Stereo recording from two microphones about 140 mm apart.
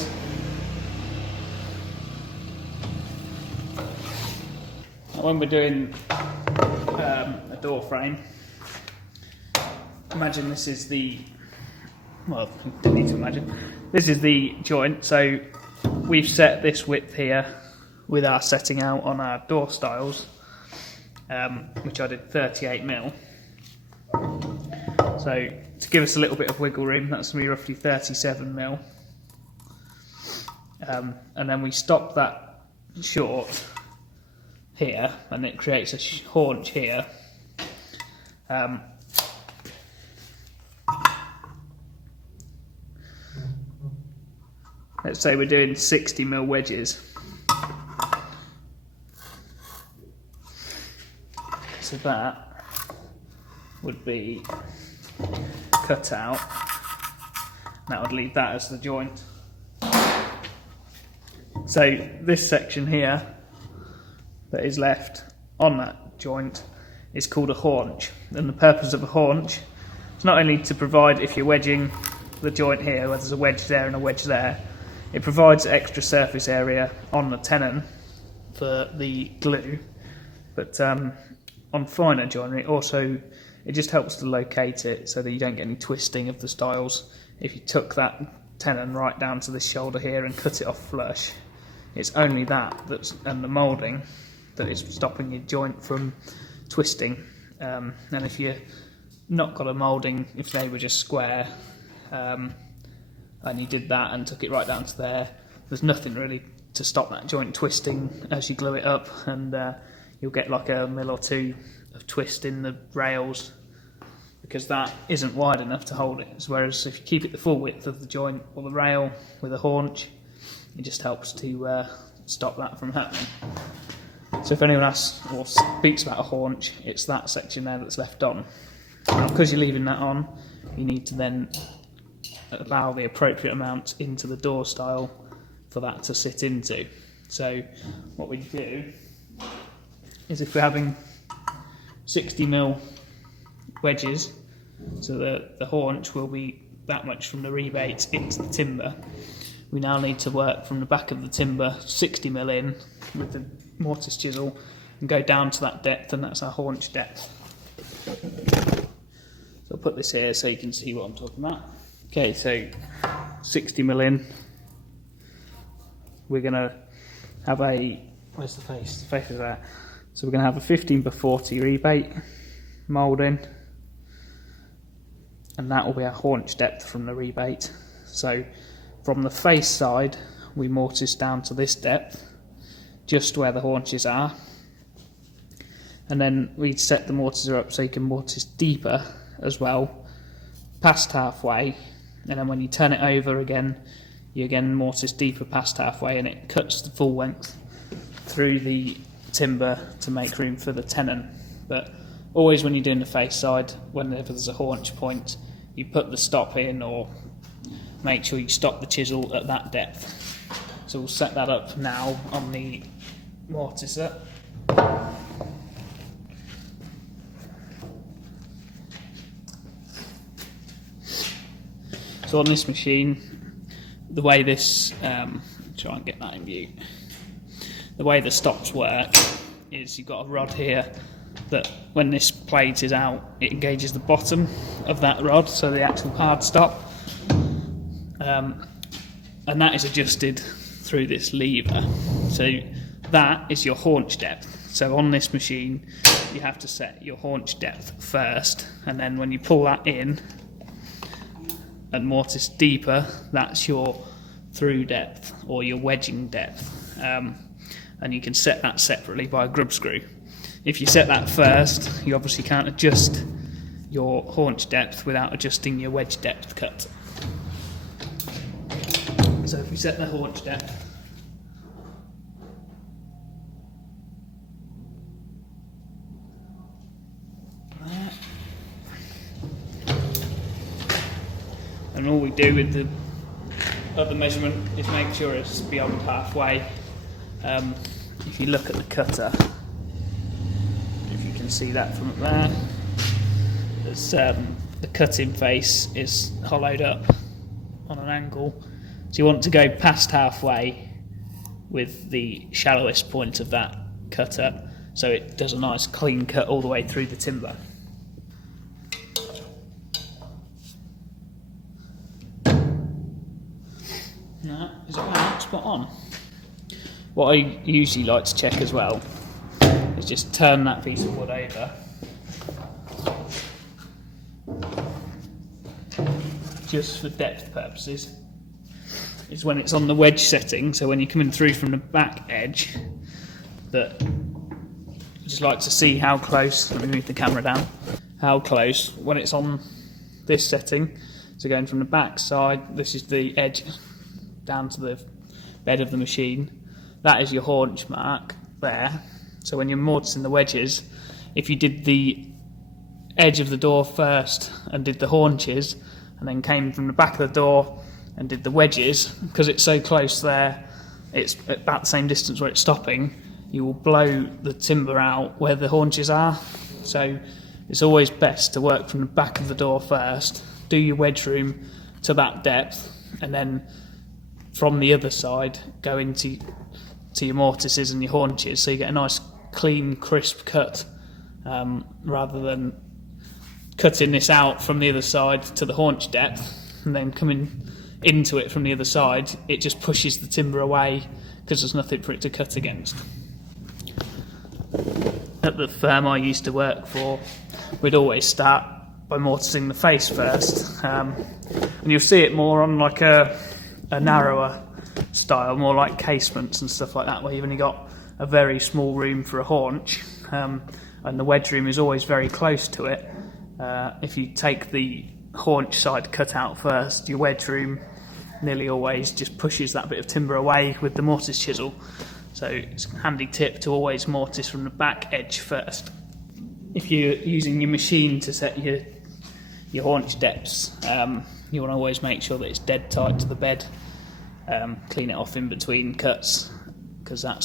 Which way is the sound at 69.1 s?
20° left (ahead or behind).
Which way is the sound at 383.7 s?
45° left (ahead or behind).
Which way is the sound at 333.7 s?
90° left.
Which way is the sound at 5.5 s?
35° left (ahead or behind).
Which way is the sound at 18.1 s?
25° left (ahead or behind).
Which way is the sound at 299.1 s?
90° left.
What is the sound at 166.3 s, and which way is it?
Speech, 20° left (ahead or behind).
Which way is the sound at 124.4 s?
30° left (ahead or behind).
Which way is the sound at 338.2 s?
50° left (ahead or behind).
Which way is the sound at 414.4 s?
15° left (ahead or behind).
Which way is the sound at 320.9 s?
10° left (ahead or behind).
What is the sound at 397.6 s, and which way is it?
A man's voice, 40° left (ahead or behind).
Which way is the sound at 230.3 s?
50° left (ahead or behind).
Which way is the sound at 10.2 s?
25° left (ahead or behind).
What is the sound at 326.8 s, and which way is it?
Speech, centre (ahead or behind).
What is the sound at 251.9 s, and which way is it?
Speech, 70° left (ahead or behind).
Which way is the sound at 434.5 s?
25° left (ahead or behind).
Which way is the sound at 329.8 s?
45° left (ahead or behind).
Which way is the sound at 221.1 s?
30° left (ahead or behind).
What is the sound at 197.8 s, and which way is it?
Speech, 20° left (ahead or behind).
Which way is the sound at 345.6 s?
50° left (ahead or behind).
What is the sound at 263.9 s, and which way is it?
Speech, 80° left.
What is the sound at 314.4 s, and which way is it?
Drawer open or close, 50° left (ahead or behind).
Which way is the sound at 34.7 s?
40° left (ahead or behind).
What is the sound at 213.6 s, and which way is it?
Speech, centre (ahead or behind).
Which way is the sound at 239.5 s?
45° left (ahead or behind).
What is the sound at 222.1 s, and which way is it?
Speech, 30° left (ahead or behind).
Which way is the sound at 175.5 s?
25° left (ahead or behind).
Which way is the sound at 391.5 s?
35° left (ahead or behind).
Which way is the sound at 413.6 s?
25° left (ahead or behind).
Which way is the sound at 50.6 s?
15° left (ahead or behind).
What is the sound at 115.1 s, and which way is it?
Speech, 25° left (ahead or behind).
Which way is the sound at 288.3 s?
20° left (ahead or behind).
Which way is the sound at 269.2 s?
75° left (ahead or behind).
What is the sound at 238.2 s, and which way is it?
Speech, 50° left (ahead or behind).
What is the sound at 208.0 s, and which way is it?
Speech, 40° left (ahead or behind).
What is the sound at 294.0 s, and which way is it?
Speech, 90° left.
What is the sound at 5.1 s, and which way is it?
Speech, 55° left (ahead or behind).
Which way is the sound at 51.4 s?
Centre (ahead or behind).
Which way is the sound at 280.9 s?
25° left (ahead or behind).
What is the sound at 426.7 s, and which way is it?
Speech, 15° left (ahead or behind).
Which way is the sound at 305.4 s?
40° left (ahead or behind).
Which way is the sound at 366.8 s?
40° left (ahead or behind).